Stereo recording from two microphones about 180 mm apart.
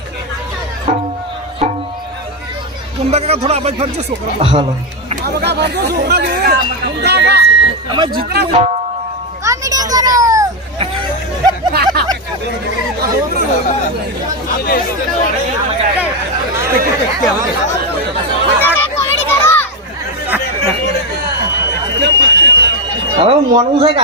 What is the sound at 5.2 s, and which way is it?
Speech, 65° right (ahead or behind).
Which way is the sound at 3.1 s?
35° right (ahead or behind).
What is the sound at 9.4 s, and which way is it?
Children playing, 20° right (ahead or behind).